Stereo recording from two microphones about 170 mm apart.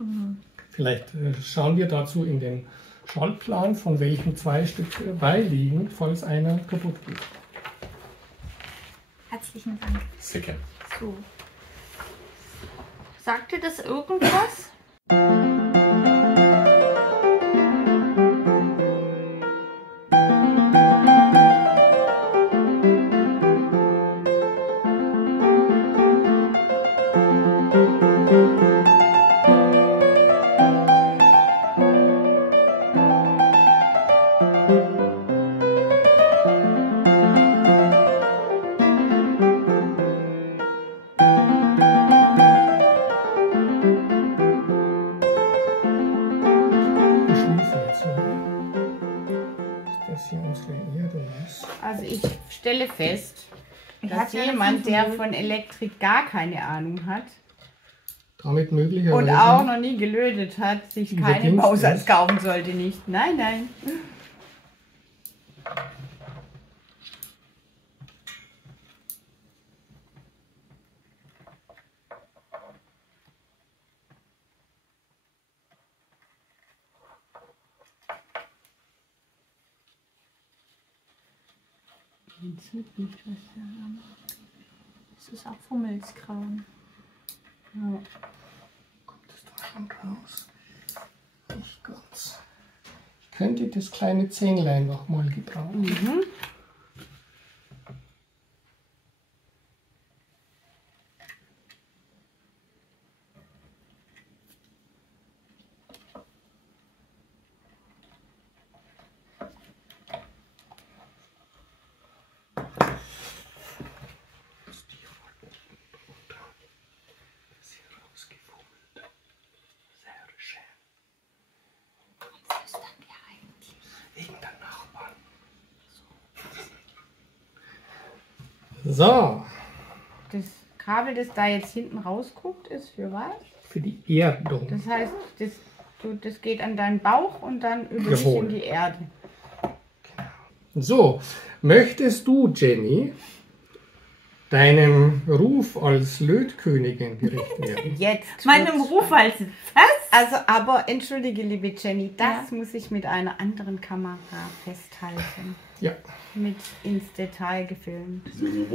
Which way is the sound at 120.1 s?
15° right (ahead or behind).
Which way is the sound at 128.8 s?
15° right (ahead or behind).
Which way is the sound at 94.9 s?
15° right (ahead or behind).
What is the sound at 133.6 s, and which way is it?
Speech, 15° right (ahead or behind).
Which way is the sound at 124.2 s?
15° right (ahead or behind).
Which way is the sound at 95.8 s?
5° left (ahead or behind).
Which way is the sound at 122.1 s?
20° right (ahead or behind).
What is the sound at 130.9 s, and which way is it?
Speech, 15° left (ahead or behind).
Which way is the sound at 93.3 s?
30° right (ahead or behind).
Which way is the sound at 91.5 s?
15° right (ahead or behind).